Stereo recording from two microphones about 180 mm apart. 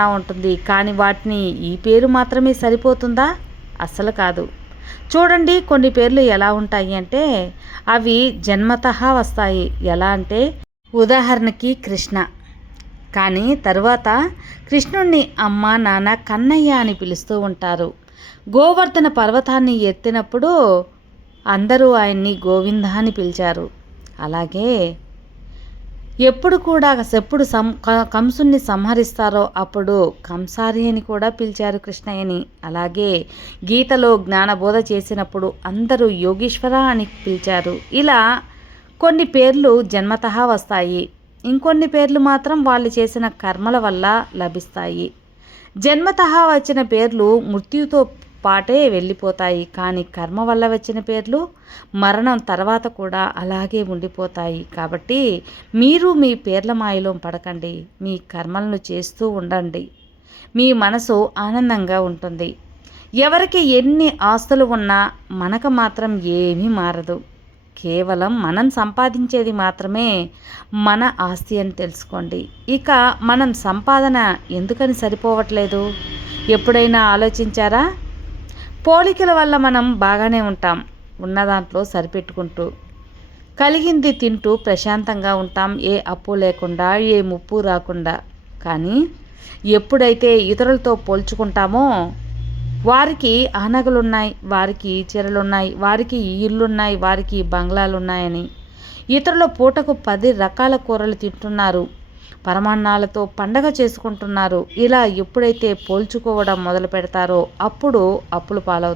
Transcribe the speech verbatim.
ఉంటుంది. కానీ వాటిని ఈ పేరు మాత్రమే సరిపోతుందా? అస్సలు కాదు. చూడండి, కొన్ని పేర్లు ఎలా ఉంటాయి అంటే అవి జన్మతః వస్తాయి. ఎలా అంటే ఉదాహరణకి కృష్ణ, కానీ తరువాత కృష్ణుణ్ణి అమ్మ నాన్న కన్నయ్య అని పిలుస్తూ ఉంటారు. గోవర్ధన పర్వతాన్ని ఎత్తినప్పుడు అందరూ ఆయన్ని గోవింద అని పిలిచారు. అలాగే ఎప్పుడు కూడా ఎప్పుడు సం కంసుని సంహరిస్తారో అప్పుడు కంసారి అని కూడా పిలిచారు కృష్ణయ్యని. అలాగే గీతలో జ్ఞానబోధ చేసినప్పుడు అందరూ యోగీశ్వర అని పిలిచారు. ఇలా కొన్ని పేర్లు జన్మతః వస్తాయి, ఇంకొన్ని పేర్లు మాత్రం వాళ్ళు చేసిన కర్మల వల్ల లభిస్తాయి. జన్మతః వచ్చిన పేర్లు మృత్యుతో పాటే వెళ్ళిపోతాయి, కానీ కర్మ వల్ల వచ్చిన పేర్లు మరణం తర్వాత కూడా అలాగే ఉండిపోతాయి. కాబట్టి మీరు మీ పేర్ల మాయలో పడకండి, మీ కర్మలను చేస్తూ ఉండండి, మీ మనసు ఆనందంగా ఉంటుంది. ఎవరికి ఎన్ని ఆస్తులు ఉన్నా మనకు మాత్రం ఏమీ మారదు. కేవలం మనం సంపాదించేది మాత్రమే మన ఆస్తి అని తెలుసుకోండి. ఇక మనం సంపాదన ఎందుకని సరిపోవట్లేదు ఎప్పుడైనా ఆలోచించారా? పోలికల వల్ల మనం బాగానే ఉంటాం, ఉన్న దాంట్లో సరిపెట్టుకుంటూ, కలిగింది తింటూ ప్రశాంతంగా ఉంటాం, ఏ అప్పు లేకుండా, ఏ ముప్పు రాకుండా. కానీ ఎప్పుడైతే ఇతరులతో పోల్చుకుంటామో వారికి ఆ నగలున్నాయి, వారికి ఈ చీరలున్నాయి, వారికి ఈ ఇల్లున్నాయి, వారికి బంగ్లాలు ఉన్నాయని, ఇతరుల పూటకు పది రకాల కూరలు తింటున్నారు, పరమాన్నాలతో పండగ చేసుకుంటున్నారు, ఇలా ఎప్పుడైతే పోల్చుకోవడం మొదలు పెడతారో అప్పుడు అప్పులు పాలవుతారు.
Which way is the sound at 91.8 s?
Centre (ahead or behind).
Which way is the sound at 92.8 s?
15° right (ahead or behind).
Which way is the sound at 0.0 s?
15° right (ahead or behind).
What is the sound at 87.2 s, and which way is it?
A woman's voice, 15° right (ahead or behind).